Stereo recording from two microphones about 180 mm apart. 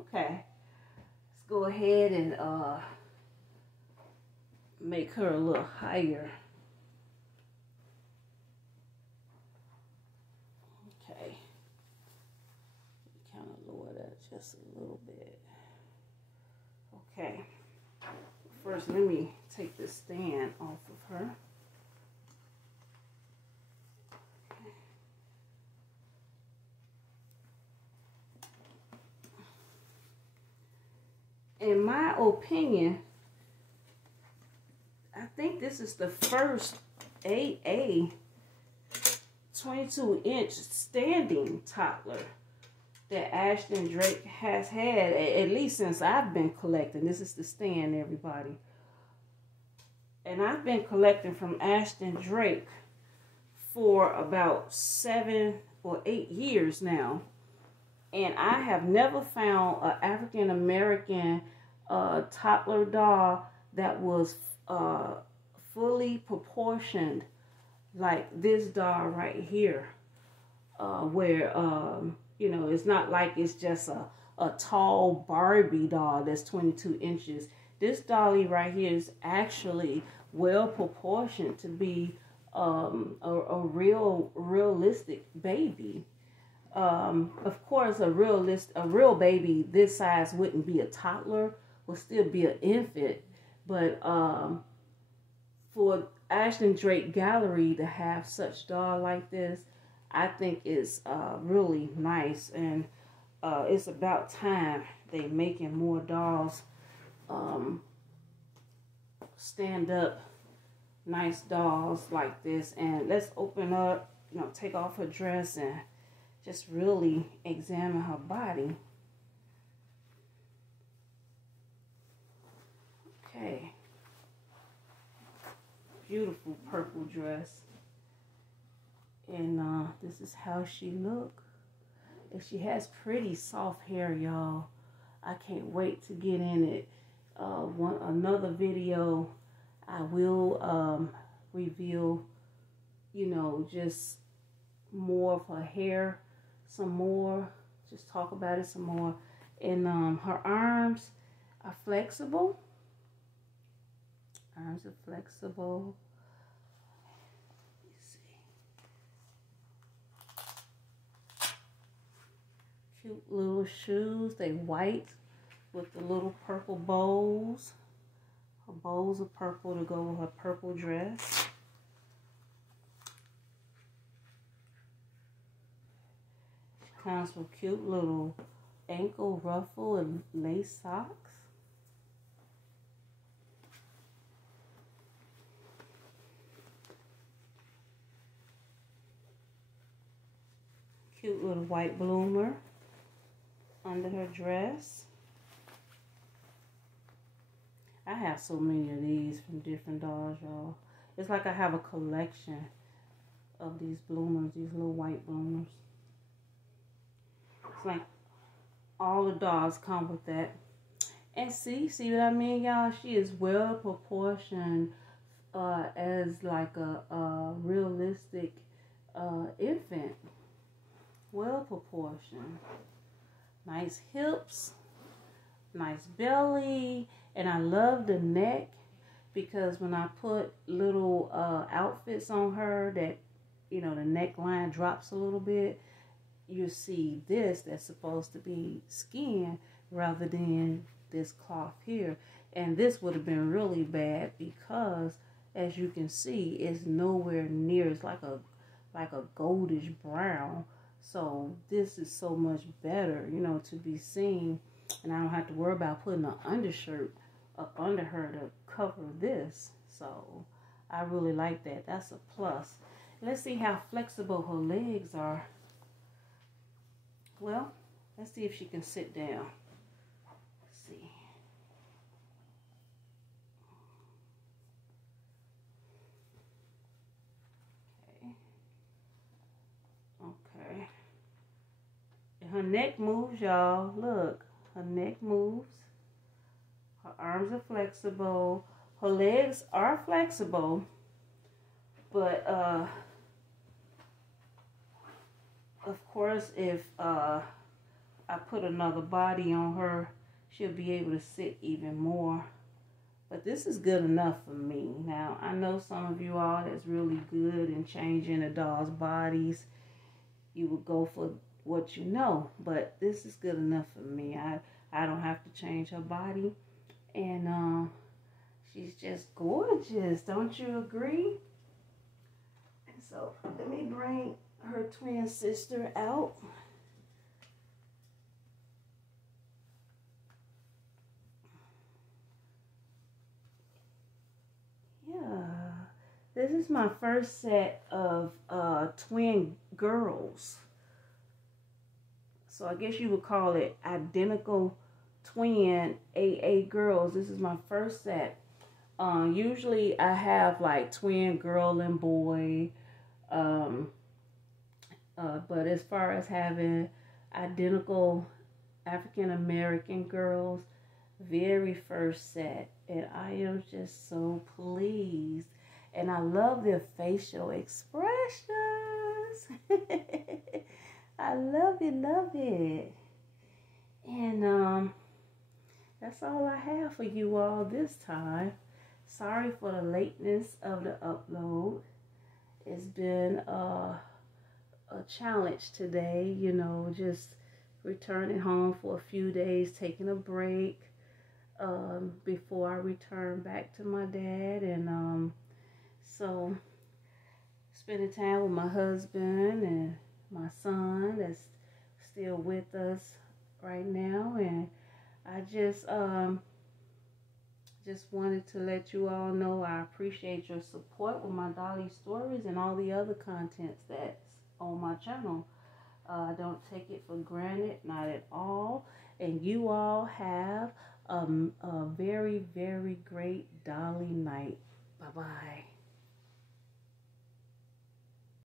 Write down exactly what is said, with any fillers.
Okay, let's go ahead and uh, make her a little higher. Okay, kind of lower that just a little bit. Okay, first let me take this stand off of her. In my opinion, I think this is the first A A twenty-two inch standing toddler that Ashton Drake has had, at least since I've been collecting. This is the stand, everybody. And I've been collecting from Ashton Drake for about seven or eight years now. And I have never found an African-American uh, toddler doll that was uh, fully proportioned like this doll right here. Uh, where, um, you know, it's not like it's just a, a tall Barbie doll that's twenty-two inches. This dolly right here is actually well proportioned to be um, a, a real, realistic baby. Um, of course, a realist, a real baby this size wouldn't be a toddler, would still be an infant. But um, for Ashton Drake Gallery to have such doll like this, I think is uh, really nice, and uh, it's about time they making more dolls, um, stand up, nice dolls like this. And let's open up, you know, take off her dress and just really examine her body. Okay. Beautiful purple dress. And uh, this is how she look. And she has pretty soft hair, y'all. I can't wait to get in it. Uh, one another video, I will um, reveal, you know, just more of her hair. Some more, just talk about it some more. And um, her arms are flexible. Arms are flexible. Let's see. Cute little shoes. They white with the little purple bows. Her bows are purple to go with her purple dress. Comes with cute little ankle ruffle and lace socks. Cute little white bloomer under her dress. I have so many of these from different dolls, y'all. It's like I have a collection of these bloomers, these little white bloomers. It's like all the dolls come with that. And see, see what I mean, y'all? She is well proportioned uh, as like a, a realistic uh, infant. well proportioned. Nice hips, nice belly, and I love the neck because when I put little uh, outfits on her that, you know, the neckline drops a little bit, you see this that's supposed to be skin rather than this cloth here. And this would have been really bad because, as you can see, it's nowhere near, it's like a like a goldish brown. So this is so much better, you know, to be seen, and I don't have to worry about putting an undershirt up under her to cover this. So I really like that. That's a plus. Let's see how flexible her legs are. Well, let's see if she can sit down. Let's see. Okay. And her neck moves, y'all. Look, her neck moves. Her arms are flexible. Her legs are flexible. But, uh, of course, if uh, I put another body on her, she'll be able to sit even more. But this is good enough for me. Now, I know some of you all that's really good in changing a doll's bodies. You would go for what you know. But this is good enough for me. I, I don't have to change her body. And uh, she's just gorgeous. Don't you agree? And so, let me bring her twin sister out. Yeah, this is my first set of uh, twin girls. So I guess you would call it identical twin A A girls. This is my first set. Uh, usually I have like twin girl and boy. Um, Uh, but as far as having identical African-American girls, very first set. And I am just so pleased. And I love their facial expressions. I love it, love it. And um, that's all I have for you all this time. Sorry for the lateness of the upload. It's been... Uh, a challenge today, you know, just returning home for a few days, taking a break um, before I return back to my dad, and um, so spending time with my husband and my son that's still with us right now, and I just um, just wanted to let you all know I appreciate your support with my Dolly Stories and all the other contents that's on my channel. uh, I don't take it for granted, not at all. And you all have um, a very, very great Dolly night. Bye-bye.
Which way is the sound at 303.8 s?
10° right (ahead or behind).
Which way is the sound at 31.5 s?
20° right (ahead or behind).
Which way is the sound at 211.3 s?
25° right (ahead or behind).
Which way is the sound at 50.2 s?
5° right (ahead or behind).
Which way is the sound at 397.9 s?
5° right (ahead or behind).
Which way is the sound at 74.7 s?
10° right (ahead or behind).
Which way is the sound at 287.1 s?
10° right (ahead or behind).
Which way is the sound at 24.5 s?
5° right (ahead or behind).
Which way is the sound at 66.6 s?
30° right (ahead or behind).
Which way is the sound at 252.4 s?
10° right (ahead or behind).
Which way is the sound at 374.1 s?
10° right (ahead or behind).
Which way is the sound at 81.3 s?
10° right (ahead or behind).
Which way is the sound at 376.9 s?
10° right (ahead or behind).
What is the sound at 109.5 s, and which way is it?
Speech, 10° right (ahead or behind).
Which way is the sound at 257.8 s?
10° right (ahead or behind).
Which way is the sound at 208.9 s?
10° right (ahead or behind).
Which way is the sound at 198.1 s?
10° right (ahead or behind).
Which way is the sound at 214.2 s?
10° right (ahead or behind).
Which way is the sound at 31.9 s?
10° right (ahead or behind).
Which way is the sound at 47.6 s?
10° right (ahead or behind).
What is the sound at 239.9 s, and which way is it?
Speech, 5° right (ahead or behind).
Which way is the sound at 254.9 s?
10° right (ahead or behind).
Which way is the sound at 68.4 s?
10° right (ahead or behind).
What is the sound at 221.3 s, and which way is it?
Speech, 20° left (ahead or behind).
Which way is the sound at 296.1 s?
5° right (ahead or behind).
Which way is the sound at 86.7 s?
10° right (ahead or behind).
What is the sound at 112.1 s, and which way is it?
Speech, 10° right (ahead or behind).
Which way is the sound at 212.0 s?
10° right (ahead or behind).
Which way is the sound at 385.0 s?
10° right (ahead or behind).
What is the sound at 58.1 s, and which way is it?
A woman's voice, 10° right (ahead or behind).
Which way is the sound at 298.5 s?
5° right (ahead or behind).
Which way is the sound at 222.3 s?
15° right (ahead or behind).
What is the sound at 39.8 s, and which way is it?
Speech, 10° right (ahead or behind).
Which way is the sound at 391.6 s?
5° right (ahead or behind).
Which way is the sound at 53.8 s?
10° right (ahead or behind).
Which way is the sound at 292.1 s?
5° right (ahead or behind).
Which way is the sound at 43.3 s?
10° right (ahead or behind).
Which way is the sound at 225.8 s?
10° right (ahead or behind).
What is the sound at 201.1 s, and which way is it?
Speech, 10° right (ahead or behind).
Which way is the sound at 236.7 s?
5° right (ahead or behind).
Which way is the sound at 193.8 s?
5° right (ahead or behind).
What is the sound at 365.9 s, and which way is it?
Speech, 10° right (ahead or behind).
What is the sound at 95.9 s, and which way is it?
Speech, 10° right (ahead or behind).